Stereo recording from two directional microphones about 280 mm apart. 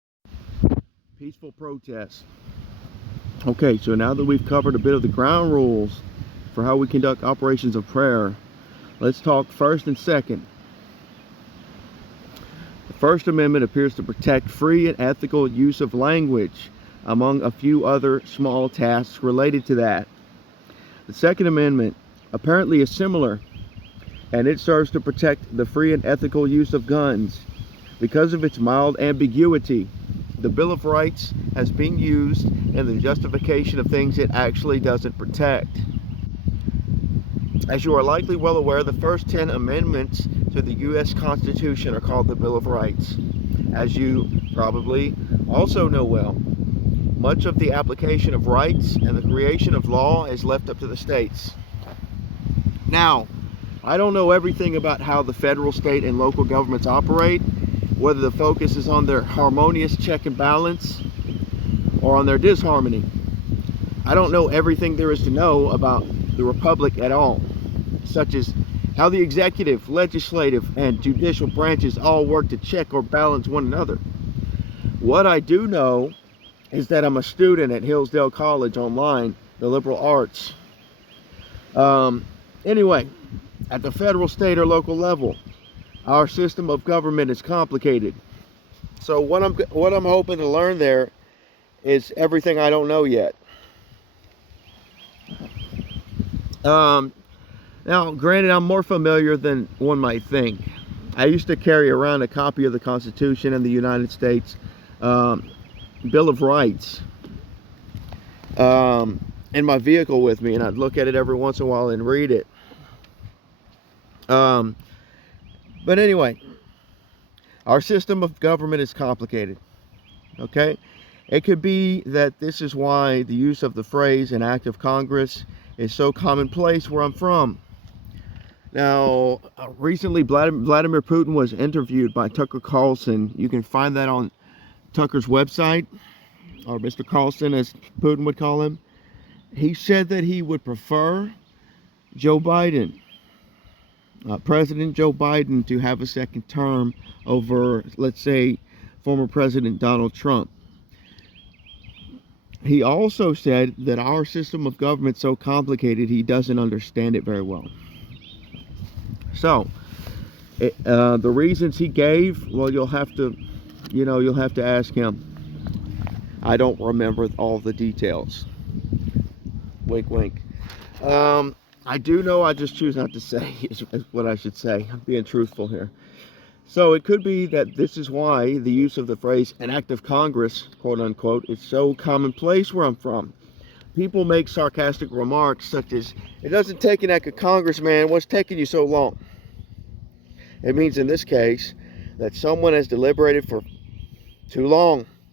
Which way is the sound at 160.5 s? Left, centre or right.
Centre.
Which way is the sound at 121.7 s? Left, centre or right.
Right.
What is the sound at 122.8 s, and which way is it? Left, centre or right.
Speech, right.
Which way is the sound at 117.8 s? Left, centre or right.
Centre.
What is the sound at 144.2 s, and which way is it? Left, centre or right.
Speech, right.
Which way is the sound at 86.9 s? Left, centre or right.
Centre.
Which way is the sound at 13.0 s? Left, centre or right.
Centre.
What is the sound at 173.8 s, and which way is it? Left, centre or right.
Speech, centre.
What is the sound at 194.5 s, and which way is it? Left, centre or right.
Speech, centre.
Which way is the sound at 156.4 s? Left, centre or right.
Right.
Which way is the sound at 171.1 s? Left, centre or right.
Centre.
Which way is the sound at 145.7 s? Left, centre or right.
Right.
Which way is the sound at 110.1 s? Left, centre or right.
Centre.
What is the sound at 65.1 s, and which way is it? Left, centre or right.
Speech, centre.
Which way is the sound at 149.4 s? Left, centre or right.
Centre.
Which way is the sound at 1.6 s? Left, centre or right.
Centre.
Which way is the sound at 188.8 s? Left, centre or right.
Right.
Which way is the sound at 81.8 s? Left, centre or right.
Centre.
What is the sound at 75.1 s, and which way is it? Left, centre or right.
Speech, centre.